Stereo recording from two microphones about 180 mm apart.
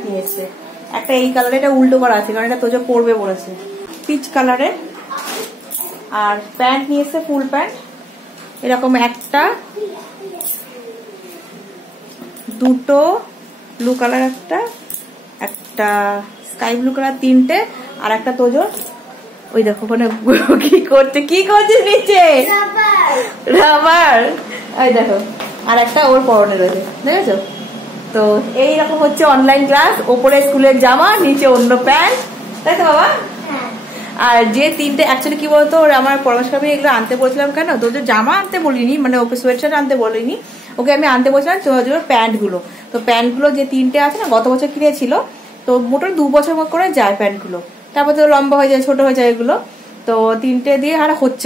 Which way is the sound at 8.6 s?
5° right (ahead or behind).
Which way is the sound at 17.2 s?
Centre (ahead or behind).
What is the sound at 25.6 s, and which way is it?
A woman's voice, 25° right (ahead or behind).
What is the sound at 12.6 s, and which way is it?
A woman's voice, 10° right (ahead or behind).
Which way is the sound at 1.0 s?
5° left (ahead or behind).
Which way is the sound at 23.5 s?
10° right (ahead or behind).